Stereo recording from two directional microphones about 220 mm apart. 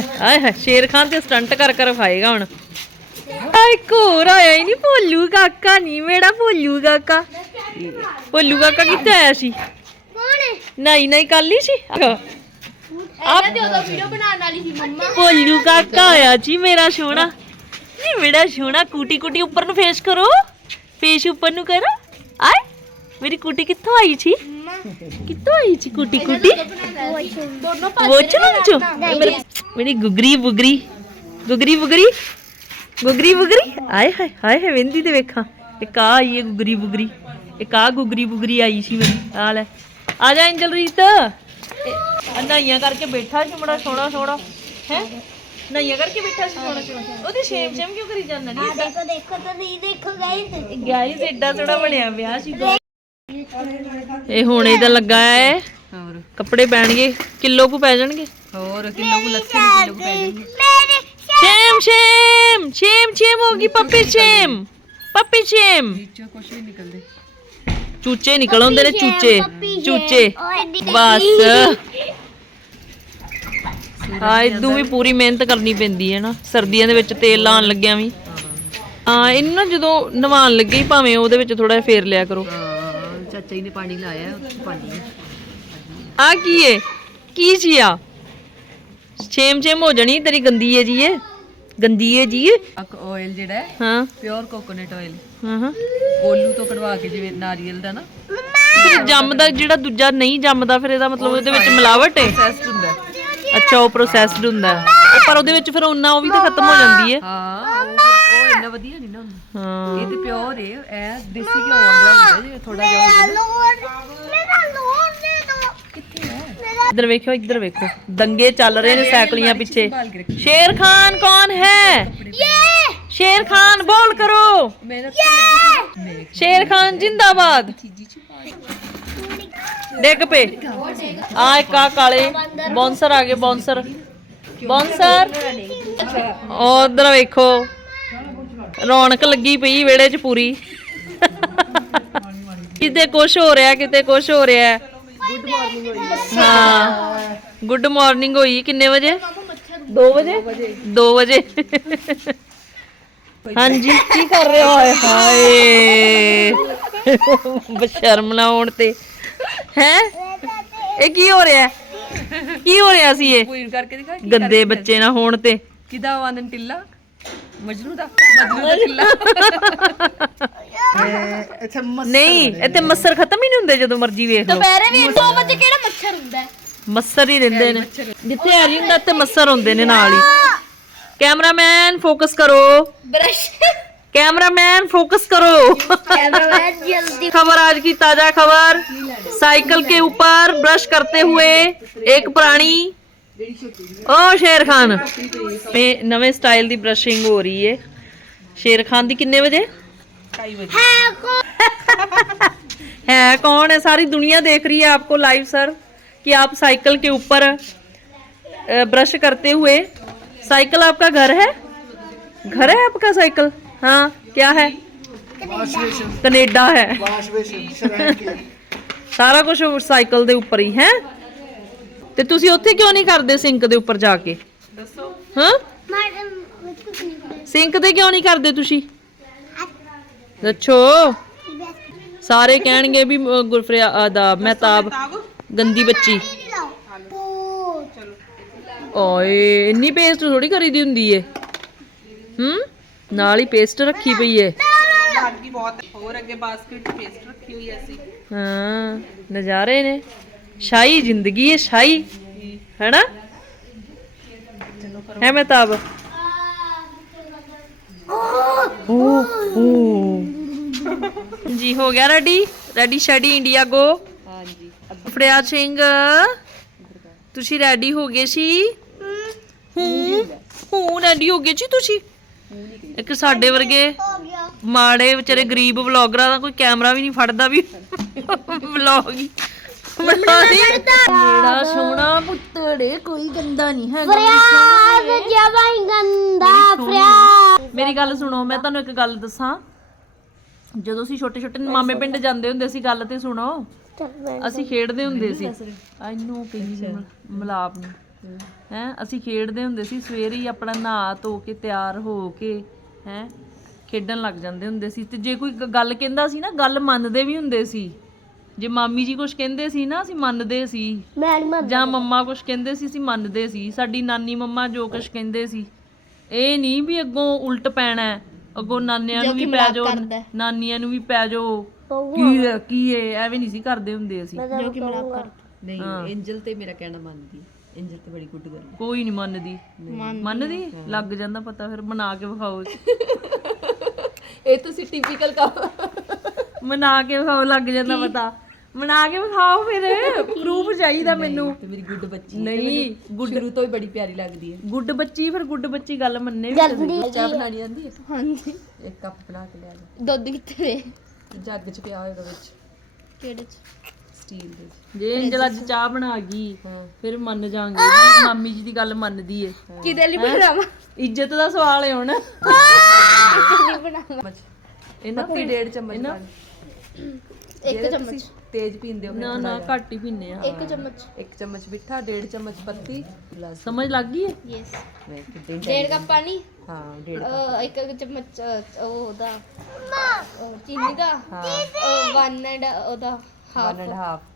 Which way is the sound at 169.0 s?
10° left (ahead or behind).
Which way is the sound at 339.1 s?
10° left (ahead or behind).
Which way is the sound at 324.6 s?
30° left (ahead or behind).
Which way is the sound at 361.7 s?
15° left (ahead or behind).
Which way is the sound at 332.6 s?
25° right (ahead or behind).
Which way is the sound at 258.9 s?
10° left (ahead or behind).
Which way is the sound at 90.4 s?
5° left (ahead or behind).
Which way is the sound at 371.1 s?
10° right (ahead or behind).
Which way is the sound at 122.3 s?
5° right (ahead or behind).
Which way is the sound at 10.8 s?
5° left (ahead or behind).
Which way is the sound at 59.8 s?
20° left (ahead or behind).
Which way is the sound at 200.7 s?
5° left (ahead or behind).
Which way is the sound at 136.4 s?
Centre (ahead or behind).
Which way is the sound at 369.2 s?
20° left (ahead or behind).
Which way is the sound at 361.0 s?
15° left (ahead or behind).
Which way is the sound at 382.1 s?
45° left (ahead or behind).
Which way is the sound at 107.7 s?
30° left (ahead or behind).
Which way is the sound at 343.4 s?
25° right (ahead or behind).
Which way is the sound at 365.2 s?
10° right (ahead or behind).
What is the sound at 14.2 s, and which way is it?
A woman's voice, 20° left (ahead or behind).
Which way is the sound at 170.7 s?
30° left (ahead or behind).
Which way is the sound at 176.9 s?
5° left (ahead or behind).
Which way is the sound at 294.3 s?
5° left (ahead or behind).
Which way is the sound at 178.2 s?
30° left (ahead or behind).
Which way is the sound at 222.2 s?
15° left (ahead or behind).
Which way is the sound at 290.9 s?
10° left (ahead or behind).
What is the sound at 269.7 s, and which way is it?
Speech, 15° left (ahead or behind).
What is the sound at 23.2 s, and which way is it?
A woman's voice, 5° left (ahead or behind).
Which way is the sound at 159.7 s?
15° left (ahead or behind).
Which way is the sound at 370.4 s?
55° left (ahead or behind).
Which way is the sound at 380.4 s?
50° left (ahead or behind).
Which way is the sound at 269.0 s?
5° right (ahead or behind).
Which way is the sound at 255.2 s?
10° left (ahead or behind).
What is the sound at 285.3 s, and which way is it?
Child singing, 25° right (ahead or behind).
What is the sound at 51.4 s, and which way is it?
Speech, 10° left (ahead or behind).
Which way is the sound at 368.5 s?
10° right (ahead or behind).